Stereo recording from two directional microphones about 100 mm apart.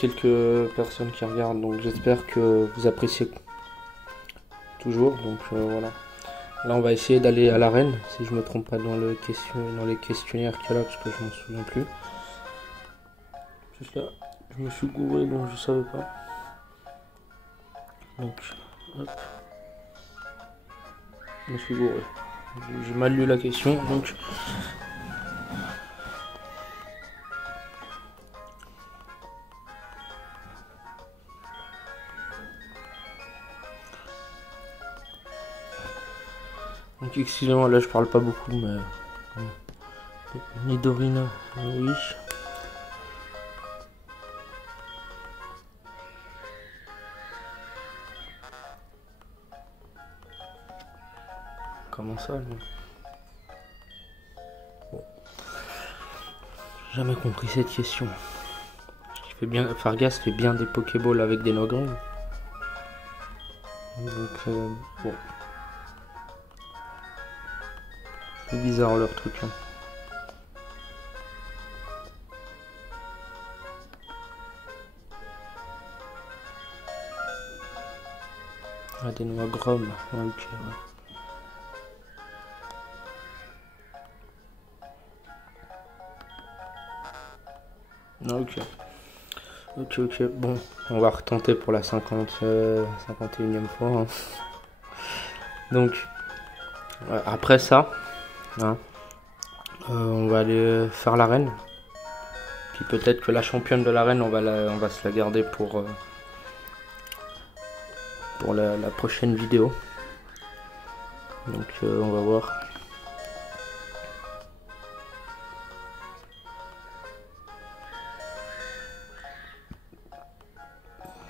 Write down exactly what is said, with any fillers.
quelques personnes qui regardent, donc j'espère que vous appréciez toujours. Donc euh, voilà, là on va essayer d'aller à l'arène, si je me trompe pas dans, le question, dans les questionnaires qu'il y a là, parce que je m'en souviens plus. Juste là, je me suis gouré donc je savais pas. Donc hop, je me suis gouré, j'ai mal lu la question, donc Donc excusez-moi, là je parle pas beaucoup, mais Nidorina, oui. Comment ça, lui? Bon. Jamais compris cette question. Je fais bien, Fargas fait bien des Pokéballs avec des Nogrin. Donc euh, bon. C'est bizarre leur truc. Hein. Ah, des noix Grom. Ah, ok, ouais. Ok. Ok, ok. Bon, on va retenter pour la cinquante, euh, cinquante et unième fois. Hein. Donc, ouais, après ça, hein, euh, on va aller faire l'arène. Puis peut-être que la championne de l'arène, on va la, on va se la garder pour euh, pour la, la prochaine vidéo. Donc, euh, on va voir.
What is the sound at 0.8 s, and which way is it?
Speech, 5° left (ahead or behind).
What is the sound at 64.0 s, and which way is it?
Speech, 5° left (ahead or behind).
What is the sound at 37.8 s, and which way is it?
Speech, 30° left (ahead or behind).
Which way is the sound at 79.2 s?
25° left (ahead or behind).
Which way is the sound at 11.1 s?
5° left (ahead or behind).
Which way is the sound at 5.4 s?
Centre (ahead or behind).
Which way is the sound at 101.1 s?
20° left (ahead or behind).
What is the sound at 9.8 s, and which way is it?
Speech, 25° left (ahead or behind).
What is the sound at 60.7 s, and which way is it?
Speech, 25° left (ahead or behind).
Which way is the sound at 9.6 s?
10° left (ahead or behind).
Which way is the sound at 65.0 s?
15° left (ahead or behind).